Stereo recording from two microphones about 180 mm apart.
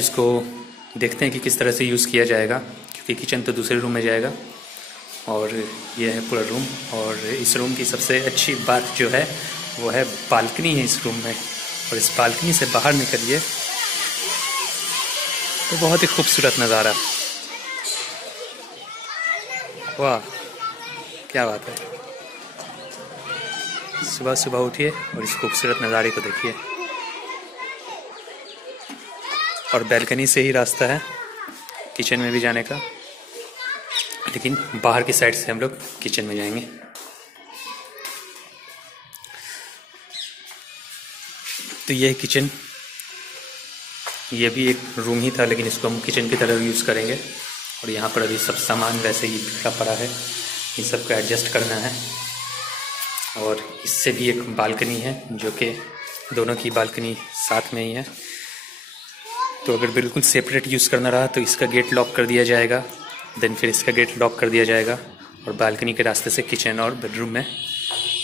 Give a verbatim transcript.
इसको देखते हैं कि किस तरह से यूज़ किया जाएगा, क्योंकि किचन तो दूसरे रूम में जाएगा और ये है पूरा रूम। और इस रूम की सबसे अच्छी बात जो है वो है बालकनी है इस रूम में, और इस बालकनी से बाहर निकलिए तो बहुत ही खूबसूरत नज़ारा। वाह क्या बात है। सुबह सुबह उठिए और इस खूबसूरत नज़ारे को देखिए। और बैल्कनी से ही रास्ता है किचन में भी जाने का, लेकिन बाहर की साइड से हम लोग किचन में जाएंगे। तो ये है किचन। ये भी एक रूम ही था, लेकिन इसको हम किचन की तरह यूज़ करेंगे। और यहाँ पर अभी सब सामान वैसे ही बिखरा पड़ा है, इन सब को एडजस्ट करना है। और इससे भी एक बालकनी है, जो कि दोनों की बालकनी साथ में ही है। तो अगर बिल्कुल सेपरेट यूज़ करना रहा तो इसका गेट लॉक कर दिया जाएगा, देन फिर इसका गेट लॉक कर दिया जाएगा और बालकनी के रास्ते से किचन और बेडरूम में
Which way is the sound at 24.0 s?
20° right (ahead or behind).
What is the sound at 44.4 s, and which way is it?
Speech, 5° right (ahead or behind).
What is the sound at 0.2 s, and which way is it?
Speech, 5° right (ahead or behind).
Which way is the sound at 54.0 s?
Centre (ahead or behind).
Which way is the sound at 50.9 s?
5° right (ahead or behind).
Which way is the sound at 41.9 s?
5° right (ahead or behind).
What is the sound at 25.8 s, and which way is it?
Speech, 5° right (ahead or behind).